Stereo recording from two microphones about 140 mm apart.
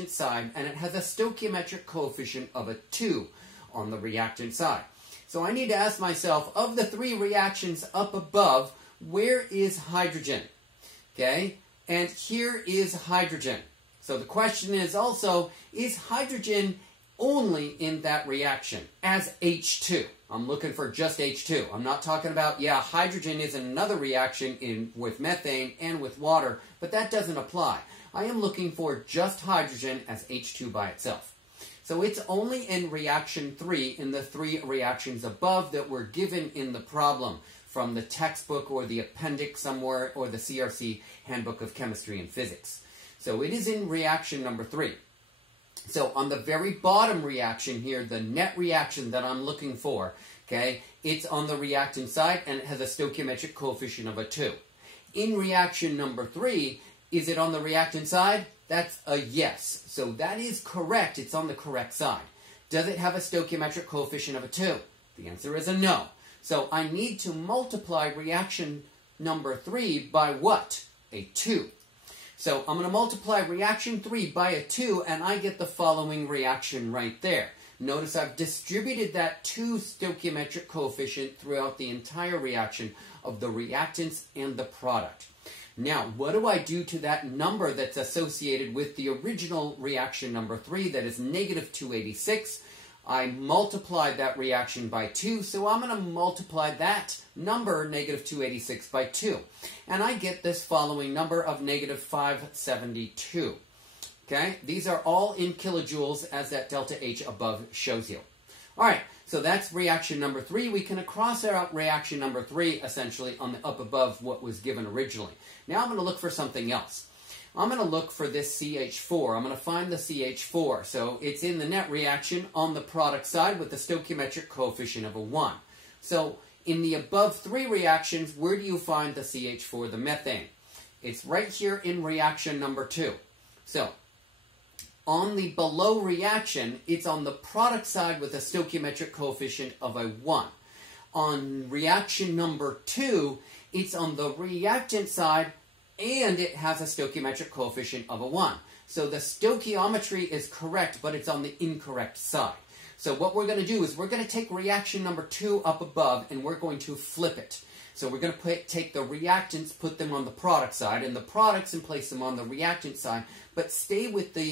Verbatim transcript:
side, and it has a stoichiometric coefficient of a two on the reactant side. So I need to ask myself, of the three reactions up above, where is hydrogen? Okay, and here is hydrogen. So the question is also, is hydrogen only in that reaction as H two? I'm looking for just H two. I'm not talking about, yeah, hydrogen is another reaction in with methane and with water, but that doesn't apply. I am looking for just hydrogen as H two by itself. So it's only in reaction three, in the three reactions above that were given in the problem from the textbook or the appendix somewhere or the C R C Handbook of Chemistry and Physics. So it is in reaction number three. So on the very bottom reaction here, the net reaction that I'm looking for, okay, it's on the reactant side and it has a stoichiometric coefficient of a two. In reaction number three, is it on the reactant side? That's a yes. So that is correct. It's on the correct side. Does it have a stoichiometric coefficient of a two? The answer is a no. So I need to multiply reaction number three by what? A two. So I'm going to multiply reaction three by a two, and I get the following reaction right there. Notice I've distributed that two stoichiometric coefficient throughout the entire reaction of the reactants and the product. Now, what do I do to that number that's associated with the original reaction number three, that is negative two eighty-six? I multiplied that reaction by two, so I'm going to multiply that number, negative two eighty-six, by two. And I get this following number of negative five seventy-two. Okay? These are all in kilojoules, as that delta H above shows you. All right, so that's reaction number three. We can cross out reaction number three, essentially, on the up above what was given originally. Now I'm going to look for something else. I'm going to look for this C H four. I'm going to find the C H four. So it's in the net reaction on the product side with the stoichiometric coefficient of a one. So in the above three reactions, where do you find the C H four, the methane? It's right here in reaction number two. So on the below reaction, it's on the product side with a stoichiometric coefficient of a one. On reaction number two, it's on the reactant side, and it has a stoichiometric coefficient of a one. So the stoichiometry is correct, but it's on the incorrect side. So what we're going to do is we're going to take reaction number two up above, and we're going to flip it. So we're going to put, take the reactants, put them on the product side, and the products, and place them on the reactant side, but stay with the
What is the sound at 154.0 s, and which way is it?
Speech, 25° right (ahead or behind).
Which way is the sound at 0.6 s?
25° right (ahead or behind).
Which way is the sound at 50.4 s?
25° right (ahead or behind).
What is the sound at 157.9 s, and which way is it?
Speech, 25° right (ahead or behind).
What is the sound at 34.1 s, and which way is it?
Speech, 20° right (ahead or behind).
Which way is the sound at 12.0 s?
25° right (ahead or behind).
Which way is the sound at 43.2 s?
25° right (ahead or behind).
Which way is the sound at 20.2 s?
25° right (ahead or behind).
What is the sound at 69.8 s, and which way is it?
Speech, 30° right (ahead or behind).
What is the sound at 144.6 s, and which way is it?
Speech, 25° right (ahead or behind).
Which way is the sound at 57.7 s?
25° right (ahead or behind).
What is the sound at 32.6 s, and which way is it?
Speech, 25° right (ahead or behind).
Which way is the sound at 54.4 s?
25° right (ahead or behind).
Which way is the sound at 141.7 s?
25° right (ahead or behind).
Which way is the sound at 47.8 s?
25° right (ahead or behind).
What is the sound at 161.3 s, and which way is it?
Speech, 25° right (ahead or behind).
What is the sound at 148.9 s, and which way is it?
Speech, 25° right (ahead or behind).